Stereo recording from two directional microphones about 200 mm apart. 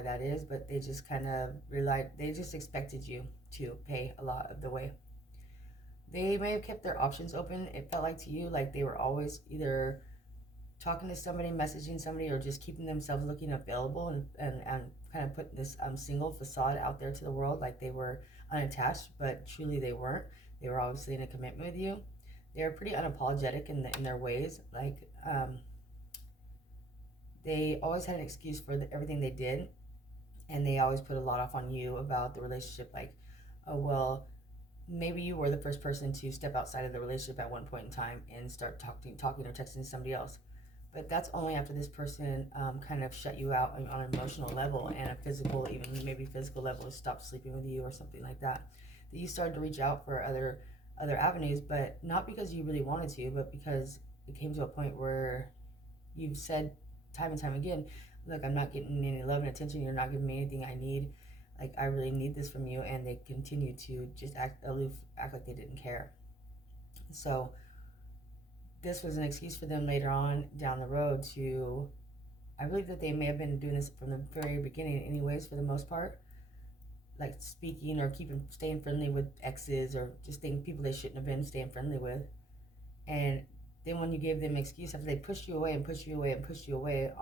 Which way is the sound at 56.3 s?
35° left (ahead or behind).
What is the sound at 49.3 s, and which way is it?
Speech, 35° left (ahead or behind).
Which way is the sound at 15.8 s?
35° left (ahead or behind).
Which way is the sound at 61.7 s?
35° left (ahead or behind).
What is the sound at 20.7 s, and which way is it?
Speech, 35° left (ahead or behind).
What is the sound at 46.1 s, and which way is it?
Speech, 35° left (ahead or behind).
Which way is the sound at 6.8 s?
35° left (ahead or behind).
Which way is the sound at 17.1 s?
35° left (ahead or behind).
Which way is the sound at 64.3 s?
35° left (ahead or behind).